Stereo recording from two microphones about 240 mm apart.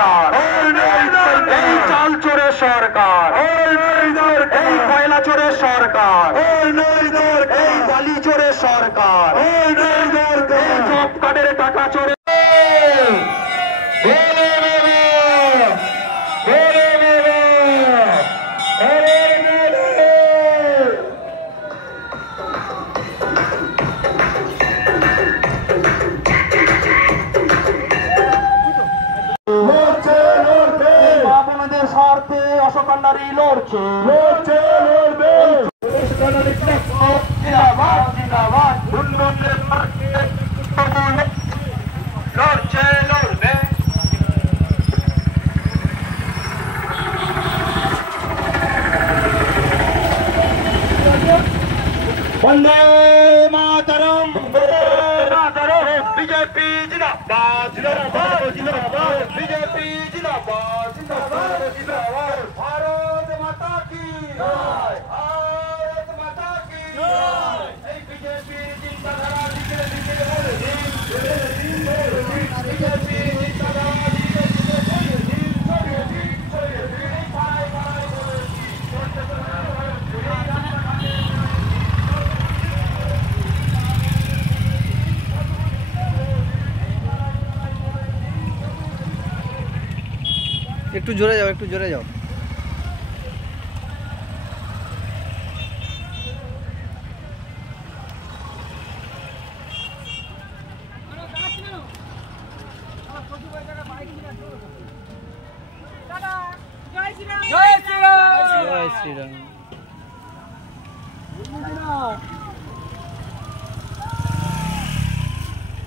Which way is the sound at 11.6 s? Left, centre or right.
Left.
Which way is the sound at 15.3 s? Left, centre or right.
Right.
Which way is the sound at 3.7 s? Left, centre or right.
Centre.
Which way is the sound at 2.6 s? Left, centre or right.
Centre.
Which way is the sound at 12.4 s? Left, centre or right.
Right.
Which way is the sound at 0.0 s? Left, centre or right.
Centre.